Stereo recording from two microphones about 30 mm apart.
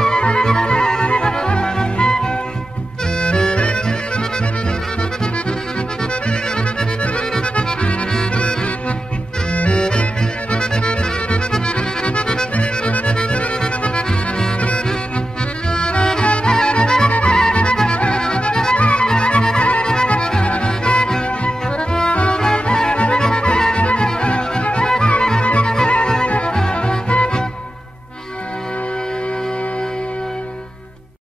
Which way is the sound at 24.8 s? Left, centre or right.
Left.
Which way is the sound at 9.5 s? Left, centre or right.
Left.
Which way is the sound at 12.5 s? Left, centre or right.
Left.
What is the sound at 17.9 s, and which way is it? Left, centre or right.
Music, left.